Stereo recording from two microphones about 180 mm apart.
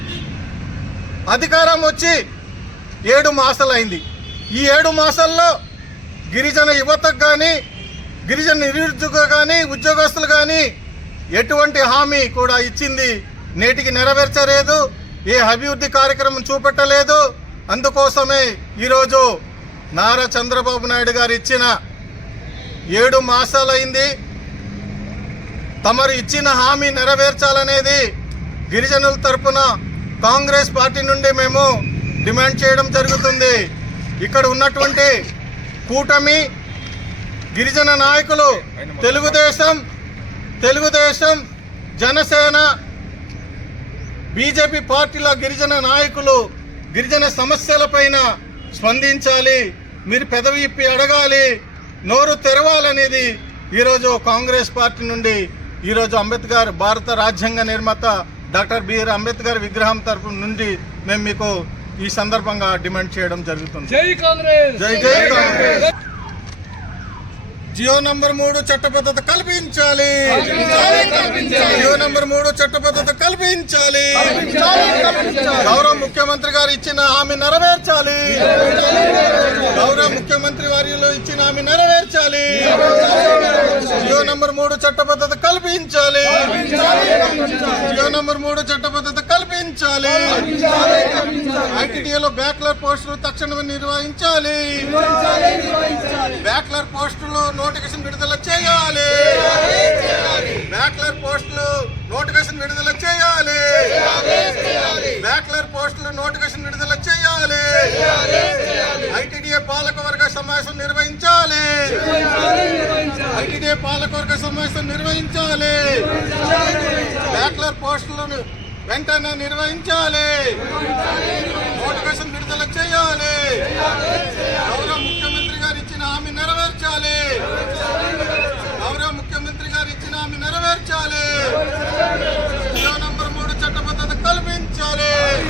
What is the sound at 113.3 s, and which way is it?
Speech, 5° left (ahead or behind).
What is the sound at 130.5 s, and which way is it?
Vehicle, centre (ahead or behind).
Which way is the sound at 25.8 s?
Centre (ahead or behind).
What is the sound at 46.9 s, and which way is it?
A man's voice, 55° left (ahead or behind).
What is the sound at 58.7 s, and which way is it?
A man's voice, 10° left (ahead or behind).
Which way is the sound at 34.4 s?
Centre (ahead or behind).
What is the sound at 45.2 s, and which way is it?
A man's voice, 45° left (ahead or behind).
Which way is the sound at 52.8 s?
65° left (ahead or behind).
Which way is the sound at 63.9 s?
55° right (ahead or behind).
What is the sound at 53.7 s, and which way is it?
A man's voice, 55° left (ahead or behind).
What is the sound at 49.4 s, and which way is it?
A man's voice, 55° left (ahead or behind).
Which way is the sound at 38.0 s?
30° left (ahead or behind).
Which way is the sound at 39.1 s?
Centre (ahead or behind).